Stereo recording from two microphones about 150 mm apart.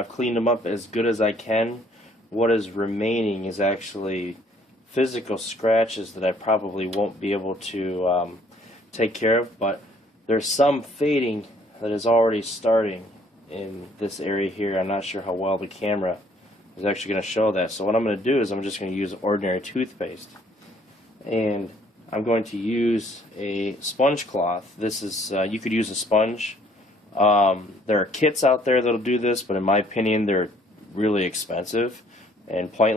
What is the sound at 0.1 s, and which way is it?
Speech, 50° left (ahead or behind).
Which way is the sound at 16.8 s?
50° left (ahead or behind).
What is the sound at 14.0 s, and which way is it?
Speech, 45° left (ahead or behind).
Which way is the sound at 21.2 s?
50° left (ahead or behind).